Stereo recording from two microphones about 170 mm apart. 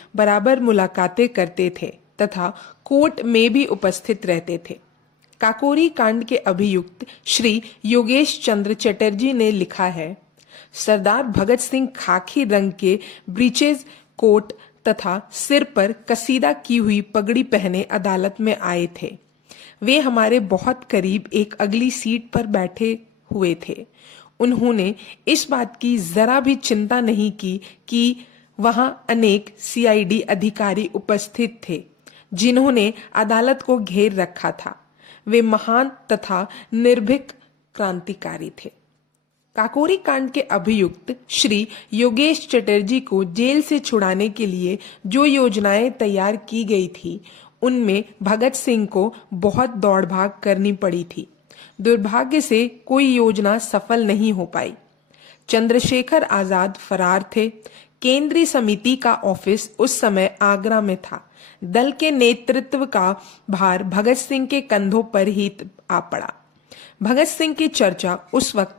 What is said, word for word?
बराबर मुलाकातें करते थे तथा कोर्ट में भी उपस्थित रहते थे। काकोरी कांड के अभियुक्त श्री योगेश चंद्र चटर्जी ने लिखा है, सरदार भगत सिंह खाकी रंग के ब्रीचेज कोट तथा सिर पर कसीदा की हुई पगड़ी पहने अदालत में आए थे। वे हमारे बहुत करीब एक अगली सीट पर बैठे हुए थे। उन्होंने इस बात की जरा भी चिंता नहीं की कि वहां अनेक सीआईडी अधिकारी उपस्थित थे जिन्होंने अदालत को घेर रखा था। वे महान तथा निर्भीक क्रांतिकारी थे। काकोरी कांड के अभियुक्त श्री योगेश चटर्जी को जेल से छुड़ाने के लिए जो योजनाएं तैयार की गई थी, उनमें भगत सिंह को बहुत दौड़ भाग करनी पड़ी थी। दुर्भाग्य से कोई योजना सफल नहीं हो पाई। चंद्रशेखर आजाद फरार थे। केंद्रीय समिति का ऑफिस उस समय आगरा में था। दल के नेतृत्व का भार भगत सिंह के कंधों पर ही आ पड़ा। भगत सिंह की चर्चा उस वक्त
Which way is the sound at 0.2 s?
50° left (ahead or behind).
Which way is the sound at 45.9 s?
45° left (ahead or behind).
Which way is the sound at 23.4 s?
50° left (ahead or behind).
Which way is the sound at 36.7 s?
30° left (ahead or behind).